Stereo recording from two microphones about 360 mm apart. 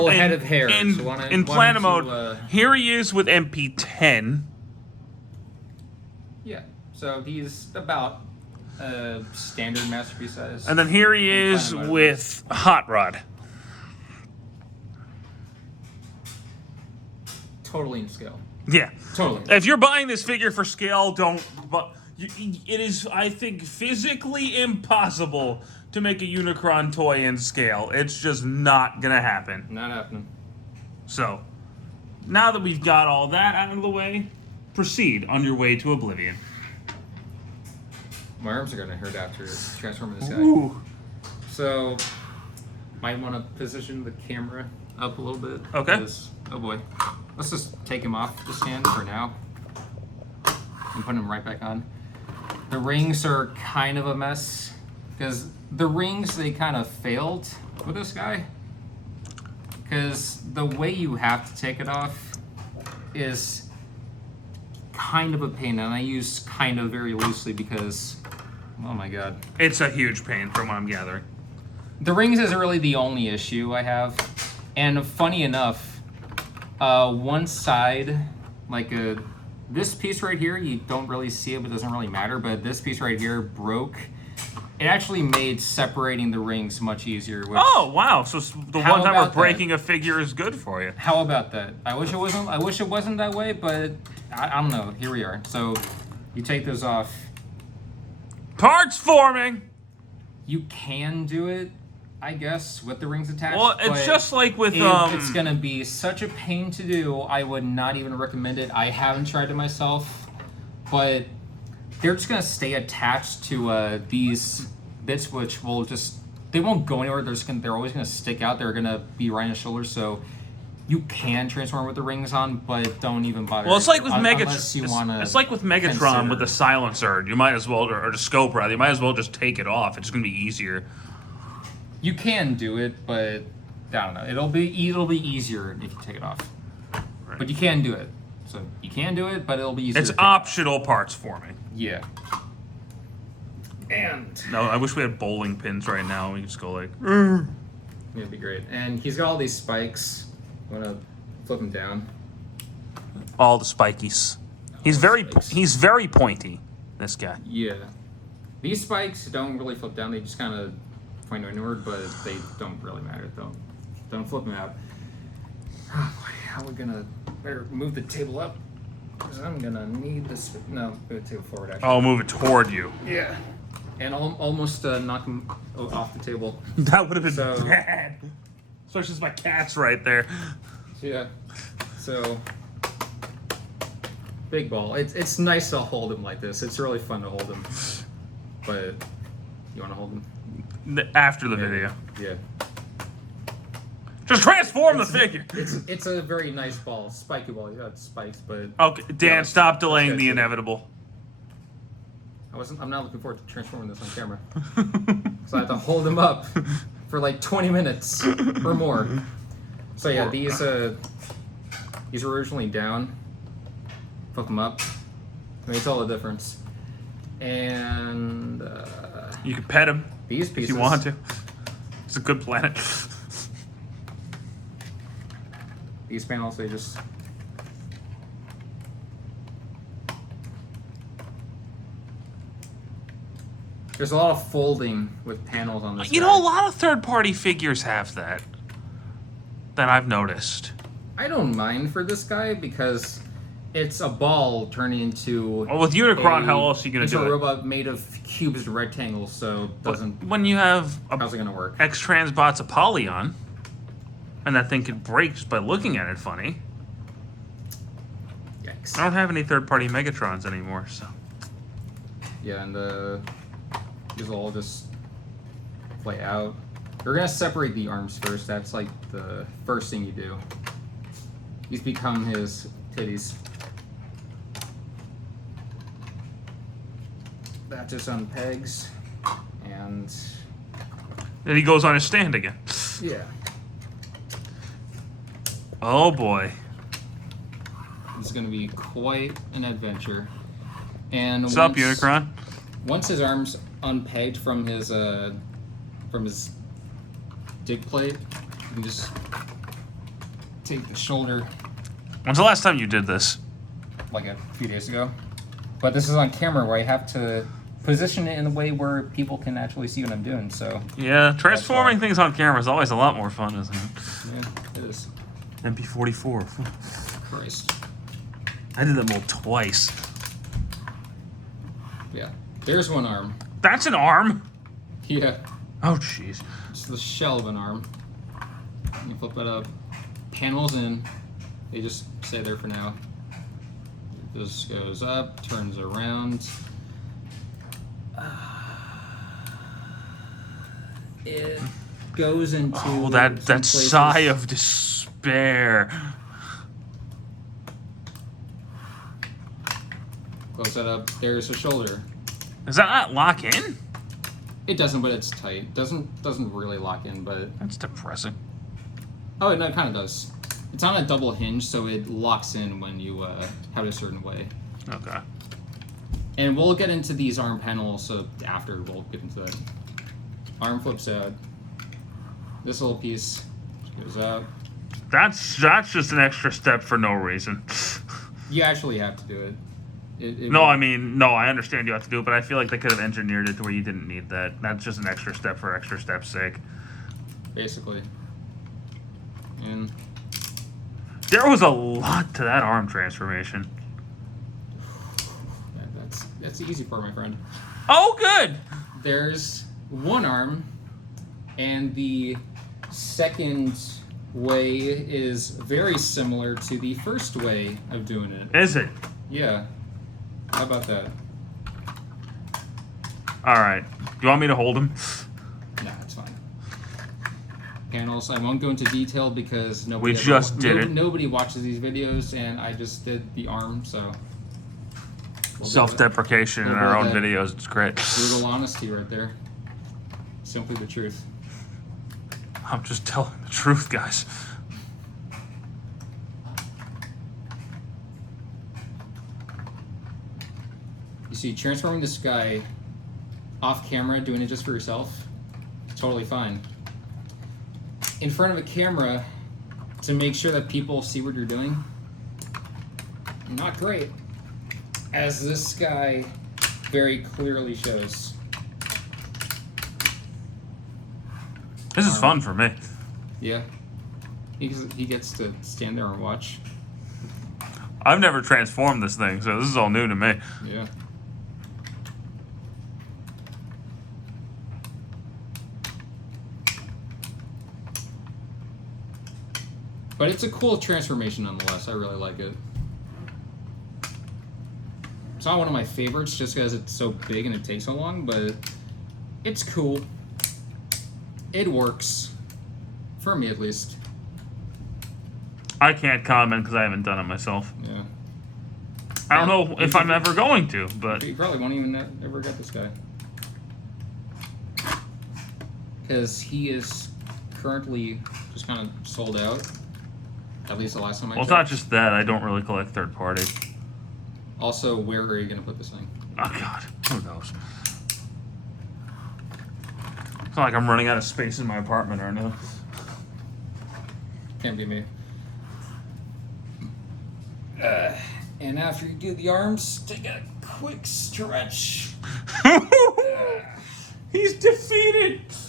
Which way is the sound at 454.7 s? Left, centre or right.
Centre.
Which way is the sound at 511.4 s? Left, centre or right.
Centre.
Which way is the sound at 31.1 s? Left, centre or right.
Centre.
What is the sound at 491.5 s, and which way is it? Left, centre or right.
Speech, centre.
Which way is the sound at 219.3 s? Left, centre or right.
Centre.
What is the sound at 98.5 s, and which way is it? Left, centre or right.
Speech, centre.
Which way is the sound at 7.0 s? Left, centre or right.
Centre.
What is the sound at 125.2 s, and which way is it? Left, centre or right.
Speech, centre.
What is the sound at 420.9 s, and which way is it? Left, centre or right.
Speech, centre.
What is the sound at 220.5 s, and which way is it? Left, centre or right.
Typing, centre.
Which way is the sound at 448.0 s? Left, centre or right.
Centre.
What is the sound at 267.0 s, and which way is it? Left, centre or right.
Speech, centre.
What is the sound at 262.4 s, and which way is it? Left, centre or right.
Speech, centre.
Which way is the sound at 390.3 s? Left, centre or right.
Centre.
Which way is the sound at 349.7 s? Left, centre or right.
Centre.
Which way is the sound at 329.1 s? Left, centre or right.
Centre.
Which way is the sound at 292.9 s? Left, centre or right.
Centre.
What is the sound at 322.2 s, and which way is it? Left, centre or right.
Speech, centre.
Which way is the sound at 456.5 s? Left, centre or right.
Centre.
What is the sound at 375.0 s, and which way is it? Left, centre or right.
Speech, centre.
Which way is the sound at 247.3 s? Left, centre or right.
Centre.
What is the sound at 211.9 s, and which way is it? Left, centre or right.
Music, centre.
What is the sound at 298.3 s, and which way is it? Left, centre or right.
Typing, centre.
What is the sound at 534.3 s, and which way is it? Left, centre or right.
Speech, centre.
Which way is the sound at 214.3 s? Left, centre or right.
Centre.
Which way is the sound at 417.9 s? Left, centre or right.
Centre.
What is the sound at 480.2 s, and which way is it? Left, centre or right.
Speech, centre.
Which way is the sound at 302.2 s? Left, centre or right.
Centre.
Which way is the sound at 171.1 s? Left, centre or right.
Centre.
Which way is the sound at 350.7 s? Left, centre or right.
Centre.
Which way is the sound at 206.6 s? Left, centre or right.
Centre.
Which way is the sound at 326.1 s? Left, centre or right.
Centre.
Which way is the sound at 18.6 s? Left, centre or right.
Centre.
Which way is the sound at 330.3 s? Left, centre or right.
Centre.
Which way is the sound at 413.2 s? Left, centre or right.
Centre.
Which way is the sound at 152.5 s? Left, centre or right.
Centre.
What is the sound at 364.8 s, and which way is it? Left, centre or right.
Speech, centre.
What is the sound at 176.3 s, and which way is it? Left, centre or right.
Speech, centre.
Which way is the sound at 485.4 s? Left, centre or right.
Centre.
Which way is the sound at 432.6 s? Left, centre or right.
Centre.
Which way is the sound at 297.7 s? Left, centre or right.
Centre.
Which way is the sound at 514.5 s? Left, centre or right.
Centre.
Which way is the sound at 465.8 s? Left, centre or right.
Centre.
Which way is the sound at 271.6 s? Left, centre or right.
Centre.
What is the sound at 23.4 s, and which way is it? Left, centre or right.
Speech, centre.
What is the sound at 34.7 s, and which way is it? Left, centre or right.
Speech, left.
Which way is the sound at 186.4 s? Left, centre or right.
Centre.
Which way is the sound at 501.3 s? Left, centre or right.
Centre.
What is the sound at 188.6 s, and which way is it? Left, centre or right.
Speech, centre.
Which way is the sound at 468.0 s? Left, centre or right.
Centre.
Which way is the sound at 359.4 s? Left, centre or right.
Centre.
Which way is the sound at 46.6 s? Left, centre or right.
Centre.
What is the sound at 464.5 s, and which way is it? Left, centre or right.
Speech, centre.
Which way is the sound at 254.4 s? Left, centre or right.
Centre.